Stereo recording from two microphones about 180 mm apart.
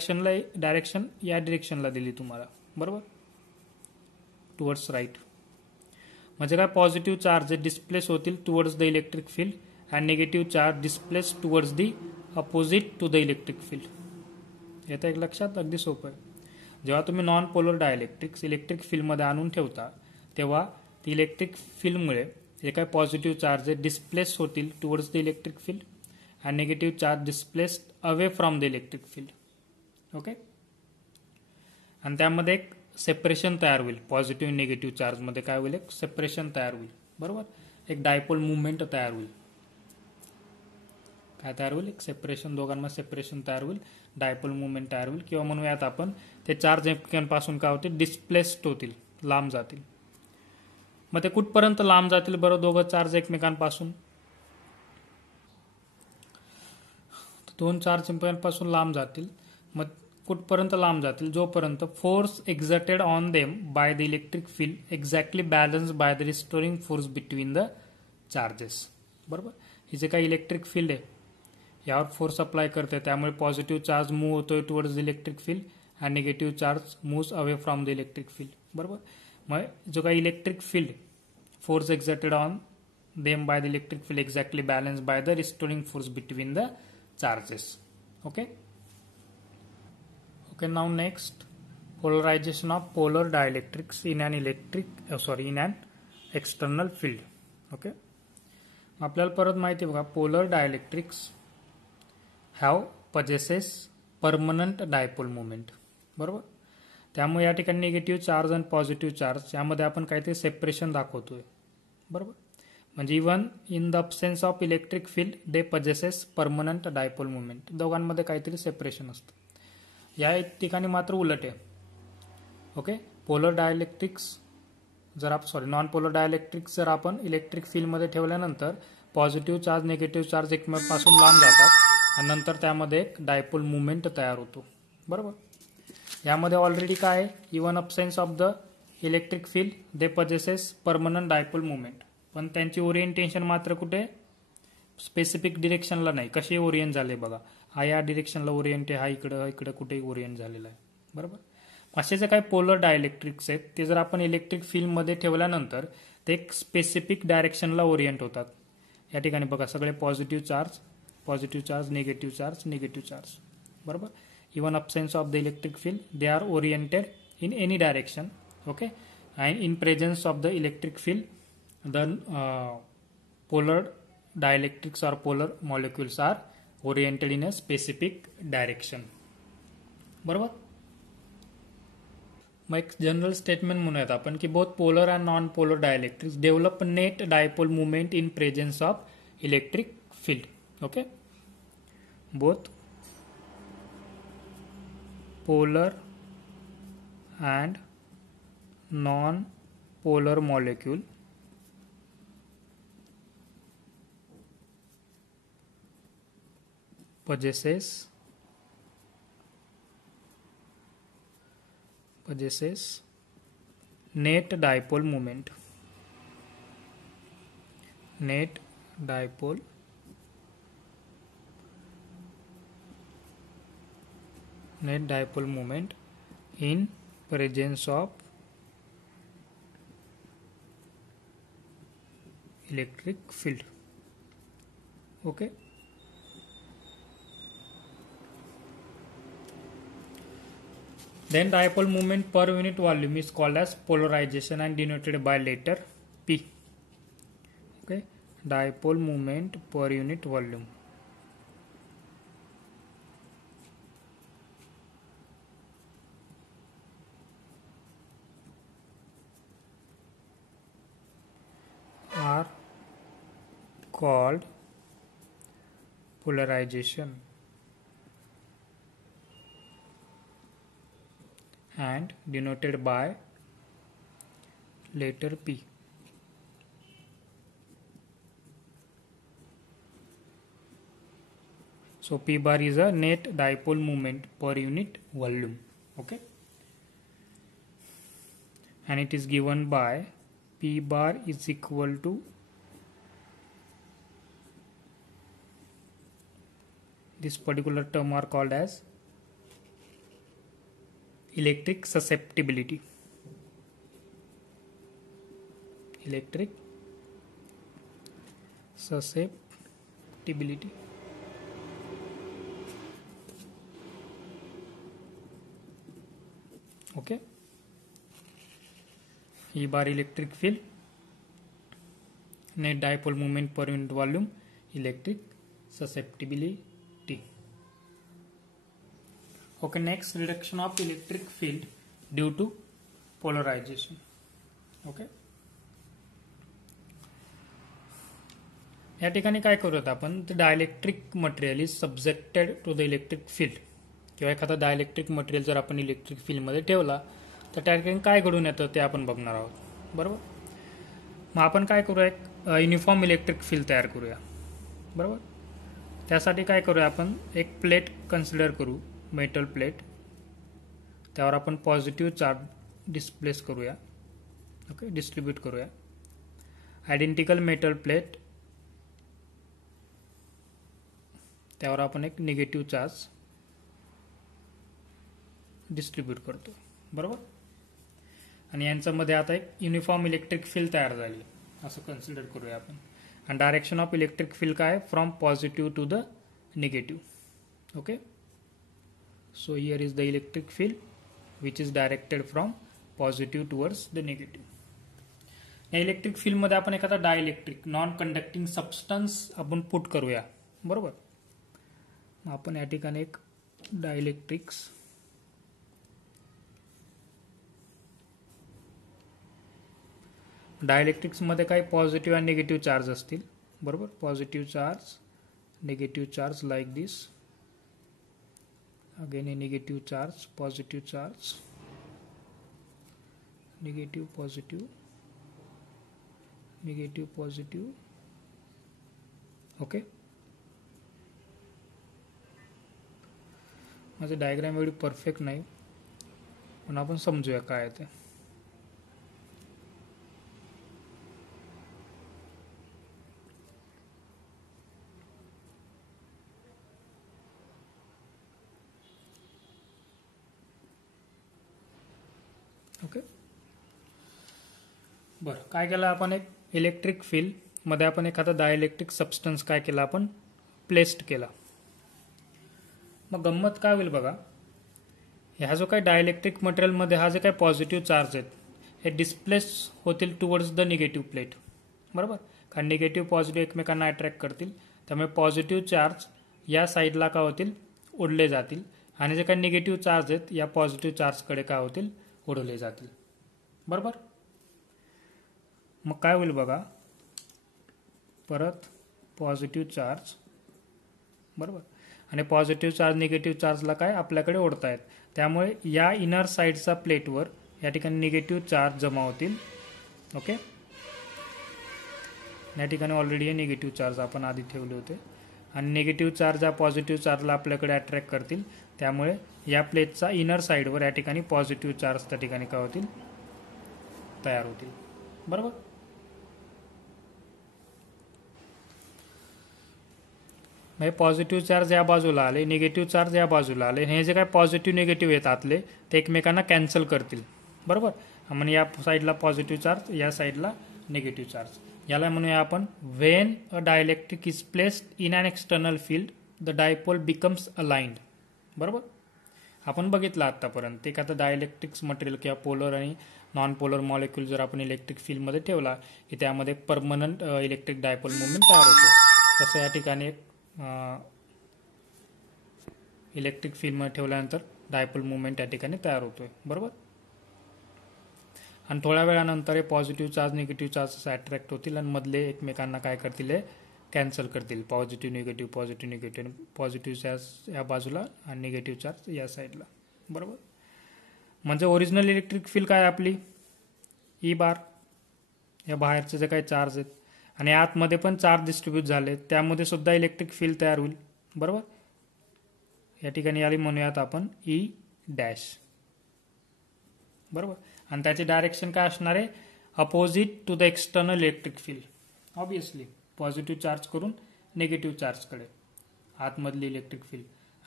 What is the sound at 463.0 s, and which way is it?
Speech, 50° left (ahead or behind).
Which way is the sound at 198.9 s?
60° left (ahead or behind).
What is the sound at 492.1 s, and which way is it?
Speech, 50° left (ahead or behind).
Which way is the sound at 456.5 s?
35° left (ahead or behind).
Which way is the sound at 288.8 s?
45° left (ahead or behind).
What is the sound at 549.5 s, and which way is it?
A man's voice, 35° left (ahead or behind).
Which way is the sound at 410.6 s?
65° left (ahead or behind).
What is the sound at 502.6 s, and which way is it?
Speech, 45° left (ahead or behind).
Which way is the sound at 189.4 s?
30° left (ahead or behind).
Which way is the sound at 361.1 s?
65° left (ahead or behind).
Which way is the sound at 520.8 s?
45° left (ahead or behind).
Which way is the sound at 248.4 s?
50° left (ahead or behind).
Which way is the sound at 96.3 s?
15° left (ahead or behind).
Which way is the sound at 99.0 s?
30° left (ahead or behind).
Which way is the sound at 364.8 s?
65° left (ahead or behind).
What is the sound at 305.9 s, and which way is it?
Speech, 55° left (ahead or behind).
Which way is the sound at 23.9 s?
35° left (ahead or behind).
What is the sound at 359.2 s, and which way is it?
Speech, 65° left (ahead or behind).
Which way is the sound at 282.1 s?
45° left (ahead or behind).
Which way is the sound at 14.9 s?
35° left (ahead or behind).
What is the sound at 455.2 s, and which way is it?
Speech, 25° left (ahead or behind).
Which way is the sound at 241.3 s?
50° left (ahead or behind).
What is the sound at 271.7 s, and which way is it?
Speech, 55° left (ahead or behind).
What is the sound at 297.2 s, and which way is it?
Speech, 45° left (ahead or behind).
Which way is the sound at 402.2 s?
65° left (ahead or behind).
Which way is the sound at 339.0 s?
45° left (ahead or behind).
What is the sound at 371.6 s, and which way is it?
Speech, 60° left (ahead or behind).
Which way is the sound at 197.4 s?
55° left (ahead or behind).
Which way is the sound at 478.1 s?
35° left (ahead or behind).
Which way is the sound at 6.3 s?
35° left (ahead or behind).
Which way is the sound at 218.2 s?
50° left (ahead or behind).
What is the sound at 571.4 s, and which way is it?
Speech, 50° left (ahead or behind).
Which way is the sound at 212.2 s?
50° left (ahead or behind).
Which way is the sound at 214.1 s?
55° left (ahead or behind).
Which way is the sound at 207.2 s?
50° left (ahead or behind).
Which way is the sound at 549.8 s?
35° left (ahead or behind).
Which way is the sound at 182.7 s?
35° left (ahead or behind).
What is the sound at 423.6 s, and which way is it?
Speech, 65° left (ahead or behind).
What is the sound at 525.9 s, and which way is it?
A man's voice, 45° left (ahead or behind).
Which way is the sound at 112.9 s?
35° left (ahead or behind).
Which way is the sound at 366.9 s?
60° left (ahead or behind).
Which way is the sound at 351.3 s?
55° left (ahead or behind).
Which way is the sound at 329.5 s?
20° left (ahead or behind).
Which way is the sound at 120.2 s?
25° left (ahead or behind).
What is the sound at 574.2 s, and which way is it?
A man's voice, 50° left (ahead or behind).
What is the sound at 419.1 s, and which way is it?
Speech, 65° left (ahead or behind).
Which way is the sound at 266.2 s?
50° left (ahead or behind).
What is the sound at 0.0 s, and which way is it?
A man's voice, 35° left (ahead or behind).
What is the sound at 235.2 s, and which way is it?
Speech, 55° left (ahead or behind).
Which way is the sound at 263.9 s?
45° left (ahead or behind).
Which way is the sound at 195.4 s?
55° left (ahead or behind).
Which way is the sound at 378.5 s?
45° left (ahead or behind).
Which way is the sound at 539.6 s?
40° left (ahead or behind).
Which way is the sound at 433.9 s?
65° left (ahead or behind).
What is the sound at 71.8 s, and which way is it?
Speech, 30° left (ahead or behind).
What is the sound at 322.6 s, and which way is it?
A man's voice, 40° left (ahead or behind).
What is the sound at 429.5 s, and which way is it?
Speech, 65° left (ahead or behind).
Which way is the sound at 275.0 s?
50° left (ahead or behind).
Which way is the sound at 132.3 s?
30° left (ahead or behind).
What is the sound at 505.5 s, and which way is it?
Speech, 50° left (ahead or behind).